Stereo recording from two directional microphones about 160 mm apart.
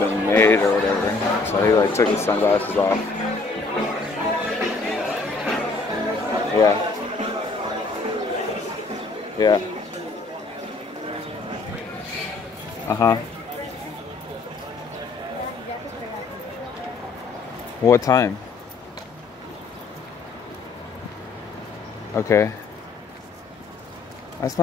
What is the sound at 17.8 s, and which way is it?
Speech, 20° left (ahead or behind).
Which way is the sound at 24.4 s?
20° left (ahead or behind).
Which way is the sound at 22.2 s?
15° left (ahead or behind).